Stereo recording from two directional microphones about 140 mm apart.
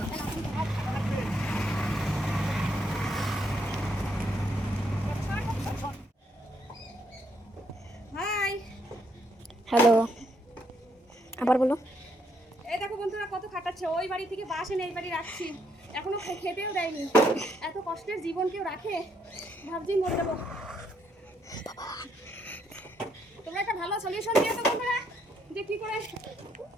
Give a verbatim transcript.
Hello, আবার বলো। এই দেখো বন্ধুরা কত খাটাচ্ছে, ওই বাড়ি থেকে বাস এনে এই বাড়ি রাখছি, এখনো খেতেও দেয়নি। এত কষ্টের জীবন কেউ রাখে? ভাবছি মরে যাবো। তোমরা একটা ভালো সলিউশন দিয়ে তো বন্ধুরা, যে কি করে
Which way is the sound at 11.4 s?
10° left (ahead or behind).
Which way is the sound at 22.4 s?
10° left (ahead or behind).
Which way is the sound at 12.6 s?
5° left (ahead or behind).